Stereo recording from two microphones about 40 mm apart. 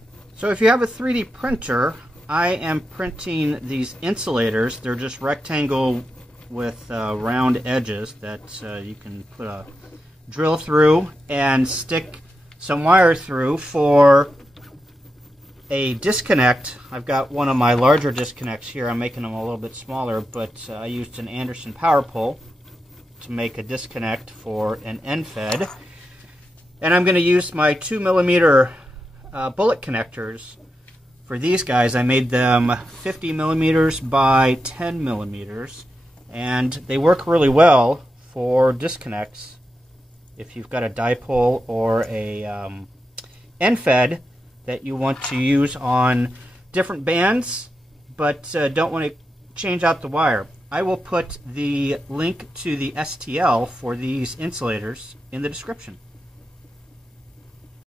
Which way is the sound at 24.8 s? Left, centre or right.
Centre.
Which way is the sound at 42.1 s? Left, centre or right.
Right.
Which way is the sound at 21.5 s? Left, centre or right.
Right.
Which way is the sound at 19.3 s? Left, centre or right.
Centre.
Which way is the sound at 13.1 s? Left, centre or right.
Right.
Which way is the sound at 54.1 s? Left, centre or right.
Centre.